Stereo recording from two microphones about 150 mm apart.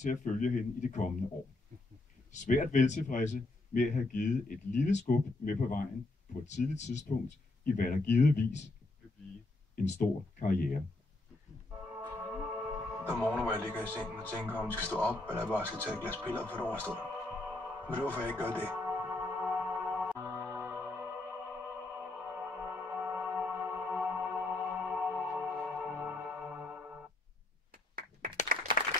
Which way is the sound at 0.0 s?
55° left (ahead or behind).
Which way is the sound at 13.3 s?
10° right (ahead or behind).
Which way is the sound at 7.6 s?
65° left (ahead or behind).